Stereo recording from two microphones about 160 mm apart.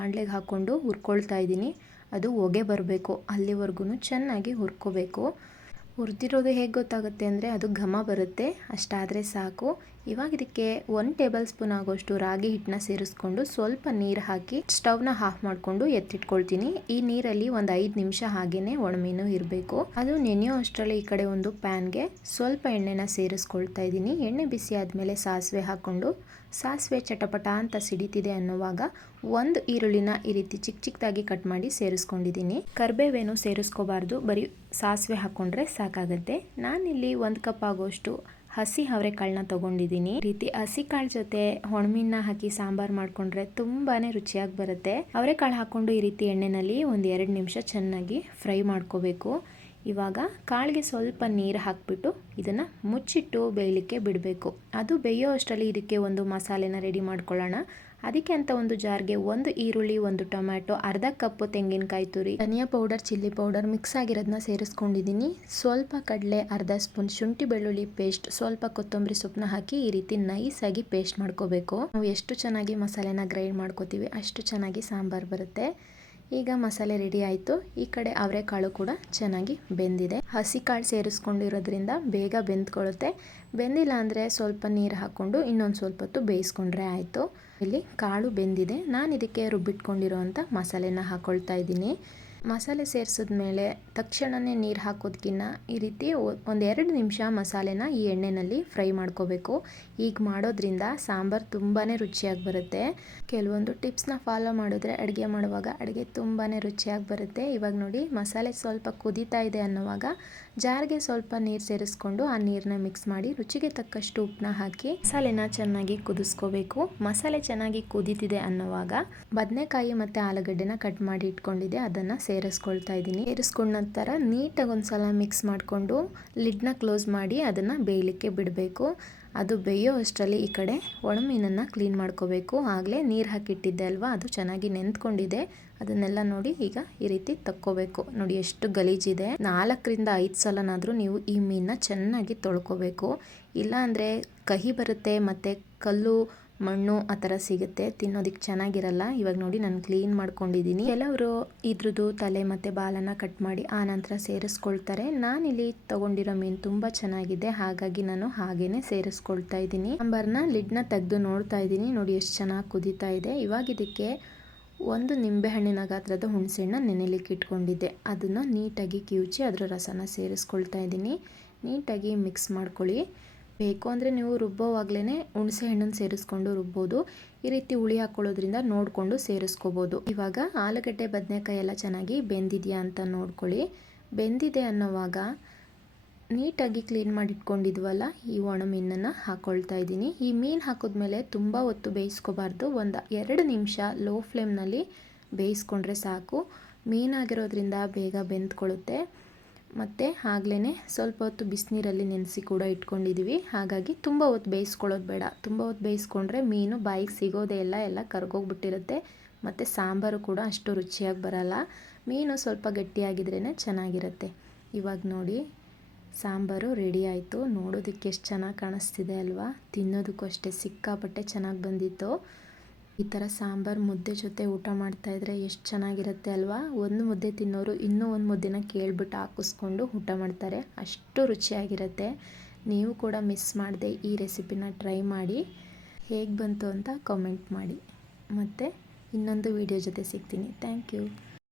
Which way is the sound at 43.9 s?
15° left (ahead or behind).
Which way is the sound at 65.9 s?
20° left (ahead or behind).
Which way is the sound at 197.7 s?
25° left (ahead or behind).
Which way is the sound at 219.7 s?
20° left (ahead or behind).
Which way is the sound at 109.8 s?
20° left (ahead or behind).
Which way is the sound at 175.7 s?
20° left (ahead or behind).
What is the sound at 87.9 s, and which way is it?
A woman's voice, 20° left (ahead or behind).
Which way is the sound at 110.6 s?
20° left (ahead or behind).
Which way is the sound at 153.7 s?
20° left (ahead or behind).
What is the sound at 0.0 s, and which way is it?
A woman's voice, 15° left (ahead or behind).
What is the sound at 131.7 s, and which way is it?
A woman's voice, 15° left (ahead or behind).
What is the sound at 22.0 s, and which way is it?
A woman's voice, 15° left (ahead or behind).